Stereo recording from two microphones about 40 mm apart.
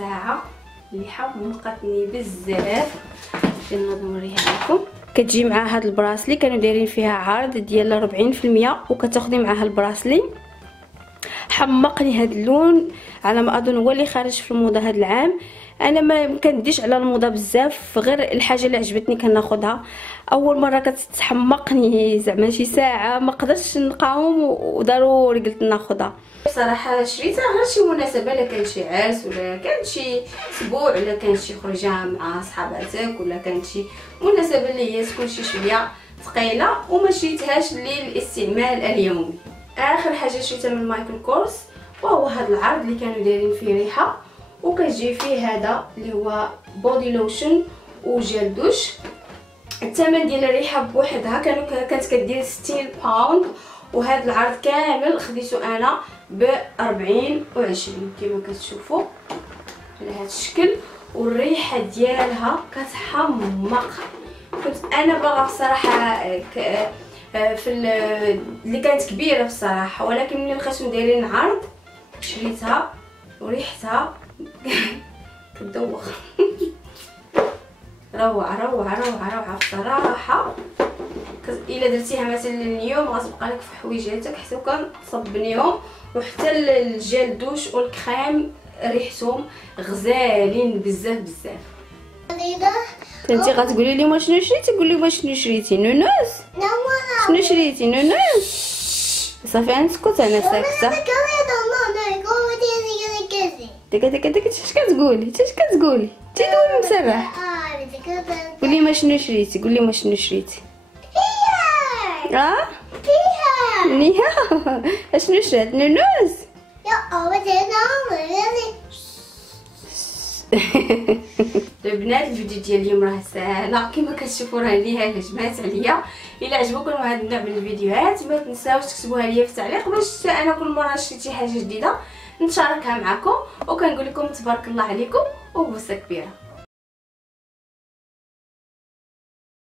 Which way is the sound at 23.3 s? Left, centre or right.
Left.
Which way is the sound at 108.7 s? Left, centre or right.
Right.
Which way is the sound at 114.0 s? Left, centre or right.
Right.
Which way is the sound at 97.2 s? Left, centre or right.
Right.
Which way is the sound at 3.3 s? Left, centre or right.
Left.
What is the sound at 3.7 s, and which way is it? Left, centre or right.
Speech, centre.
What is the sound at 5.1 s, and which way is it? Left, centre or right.
A woman's voice, left.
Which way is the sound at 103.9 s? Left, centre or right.
Right.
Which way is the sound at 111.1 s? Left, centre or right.
Centre.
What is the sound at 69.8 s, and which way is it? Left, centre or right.
Speech, centre.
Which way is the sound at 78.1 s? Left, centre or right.
Centre.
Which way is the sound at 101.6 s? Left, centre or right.
Centre.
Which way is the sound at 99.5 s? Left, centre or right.
Right.